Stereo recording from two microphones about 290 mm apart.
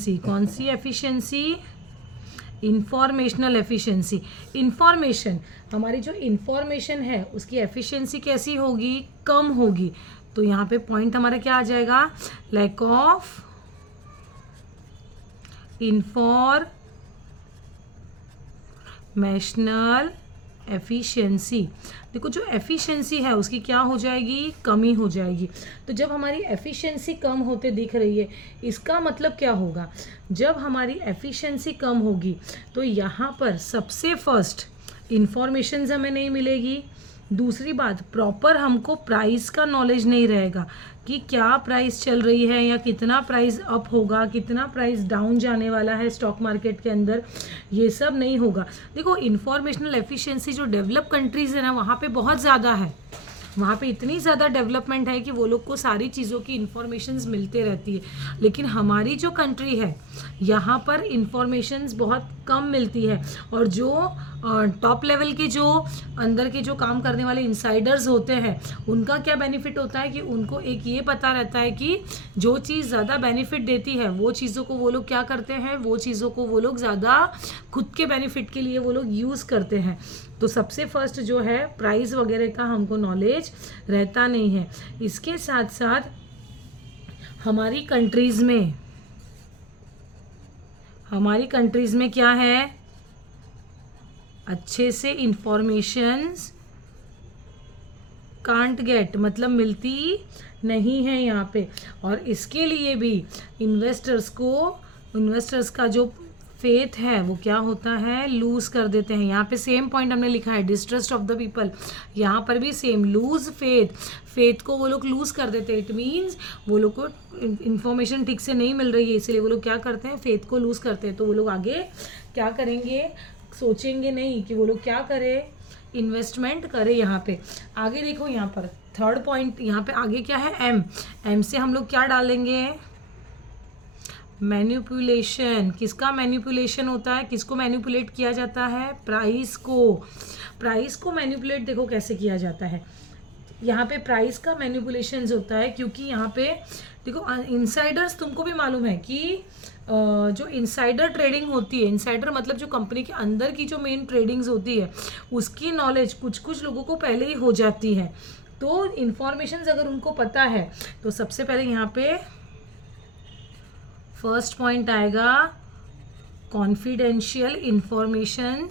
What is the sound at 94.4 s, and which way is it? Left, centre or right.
Speech, right.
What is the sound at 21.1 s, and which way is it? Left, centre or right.
A woman's voice, right.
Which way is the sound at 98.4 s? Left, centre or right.
Right.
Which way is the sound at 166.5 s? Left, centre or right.
Right.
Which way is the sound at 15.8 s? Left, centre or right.
Right.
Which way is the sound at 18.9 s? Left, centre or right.
Right.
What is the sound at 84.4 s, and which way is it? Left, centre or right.
Speech, right.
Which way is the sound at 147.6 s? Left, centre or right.
Right.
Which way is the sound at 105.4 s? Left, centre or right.
Right.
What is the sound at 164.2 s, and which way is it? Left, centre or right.
Speech, right.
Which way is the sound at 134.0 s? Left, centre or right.
Right.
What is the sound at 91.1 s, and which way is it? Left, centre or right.
Speech, right.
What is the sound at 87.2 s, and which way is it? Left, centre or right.
Speech, right.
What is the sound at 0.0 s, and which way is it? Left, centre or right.
Speech, right.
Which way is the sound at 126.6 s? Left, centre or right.
Right.